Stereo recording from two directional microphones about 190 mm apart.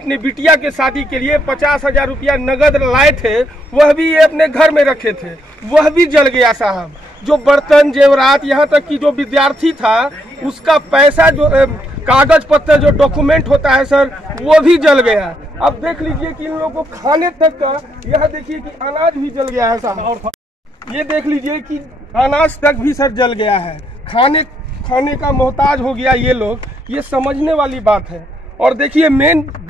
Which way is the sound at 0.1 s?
5° left (ahead or behind).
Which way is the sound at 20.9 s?
5° right (ahead or behind).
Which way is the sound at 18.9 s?
20° right (ahead or behind).